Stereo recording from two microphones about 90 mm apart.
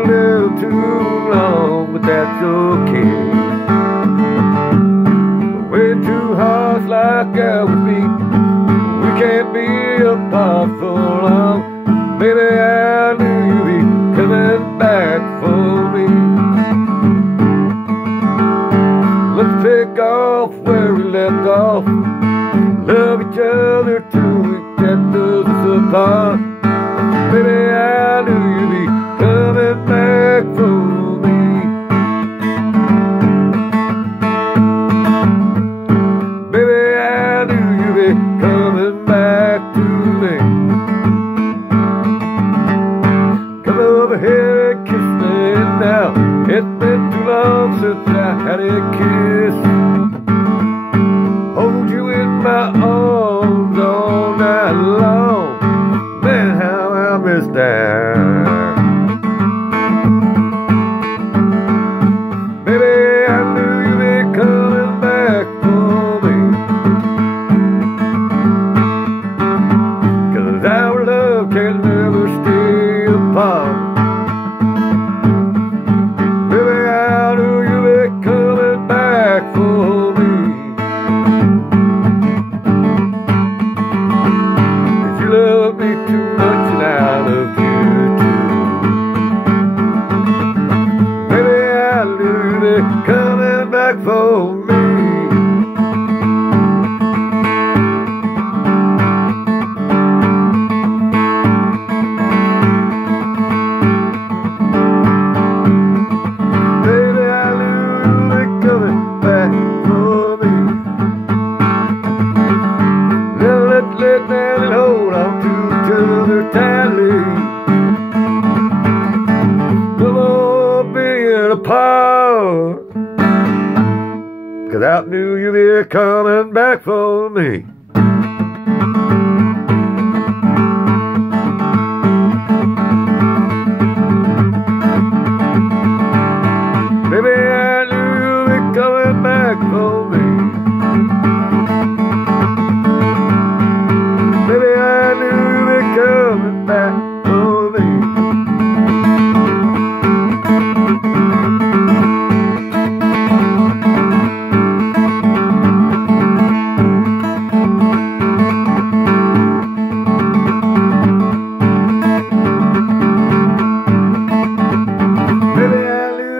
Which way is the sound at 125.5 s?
25° left (ahead or behind).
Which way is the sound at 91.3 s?
25° left (ahead or behind).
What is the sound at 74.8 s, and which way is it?
Music, 55° right (ahead or behind).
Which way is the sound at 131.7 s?
50° right (ahead or behind).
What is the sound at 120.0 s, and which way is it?
Music, 20° left (ahead or behind).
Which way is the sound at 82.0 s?
35° right (ahead or behind).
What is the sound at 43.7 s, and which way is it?
Music, 25° left (ahead or behind).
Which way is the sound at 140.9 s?
40° right (ahead or behind).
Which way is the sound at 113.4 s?
20° left (ahead or behind).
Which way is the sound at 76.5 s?
30° left (ahead or behind).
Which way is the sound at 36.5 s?
20° left (ahead or behind).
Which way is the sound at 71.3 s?
20° left (ahead or behind).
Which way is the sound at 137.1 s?
20° left (ahead or behind).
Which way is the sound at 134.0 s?
40° right (ahead or behind).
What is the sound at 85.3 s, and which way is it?
Music, 20° left (ahead or behind).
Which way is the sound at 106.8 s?
35° left (ahead or behind).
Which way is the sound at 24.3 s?
20° left (ahead or behind).